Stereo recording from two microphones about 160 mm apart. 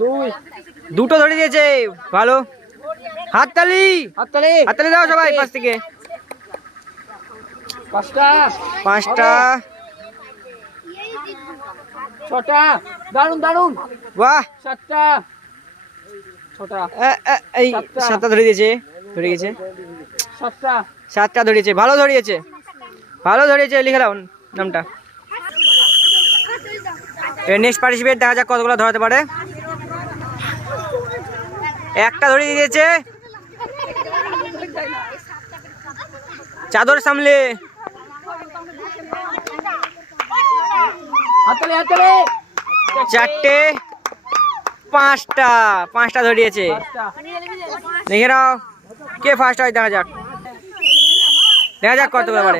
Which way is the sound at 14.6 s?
30° right (ahead or behind).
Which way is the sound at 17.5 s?
10° right (ahead or behind).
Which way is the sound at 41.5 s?
20° right (ahead or behind).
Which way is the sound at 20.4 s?
30° right (ahead or behind).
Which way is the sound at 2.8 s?
25° right (ahead or behind).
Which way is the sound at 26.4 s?
90° left.